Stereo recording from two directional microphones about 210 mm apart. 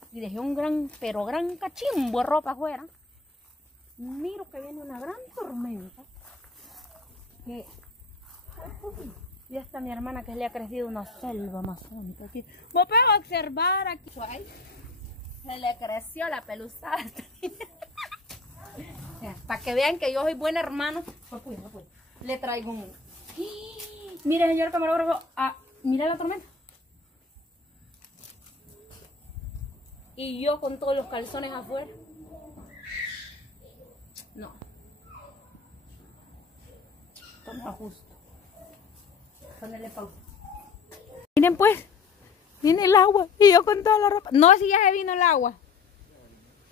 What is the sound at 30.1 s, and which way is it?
A woman's voice, 30° left (ahead or behind).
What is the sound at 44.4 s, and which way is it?
A woman's voice, 35° left (ahead or behind).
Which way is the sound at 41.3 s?
10° left (ahead or behind).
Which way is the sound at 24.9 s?
Centre (ahead or behind).